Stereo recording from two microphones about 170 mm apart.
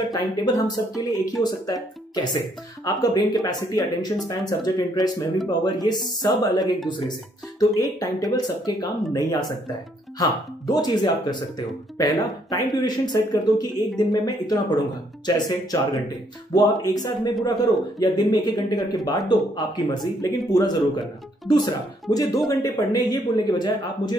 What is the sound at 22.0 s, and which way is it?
Speech, 20° left (ahead or behind).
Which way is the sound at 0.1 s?
20° left (ahead or behind).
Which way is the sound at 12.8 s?
25° left (ahead or behind).